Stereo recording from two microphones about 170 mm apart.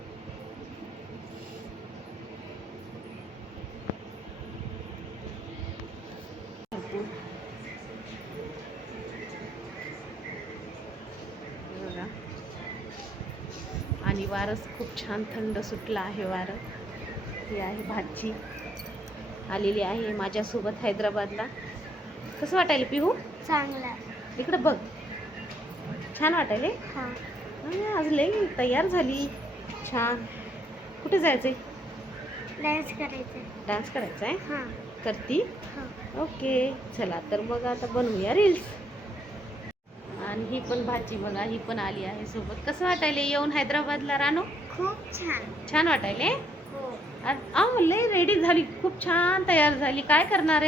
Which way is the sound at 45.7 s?
5° left (ahead or behind).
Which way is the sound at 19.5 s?
5° left (ahead or behind).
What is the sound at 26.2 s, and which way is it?
A woman's voice, 10° left (ahead or behind).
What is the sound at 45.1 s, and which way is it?
A woman's voice, 10° right (ahead or behind).